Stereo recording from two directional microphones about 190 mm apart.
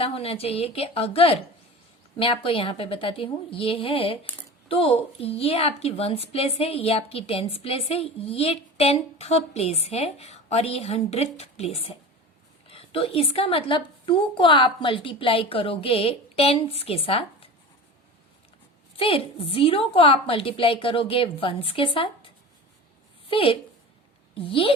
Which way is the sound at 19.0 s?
30° left (ahead or behind).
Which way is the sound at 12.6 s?
30° left (ahead or behind).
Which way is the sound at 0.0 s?
30° left (ahead or behind).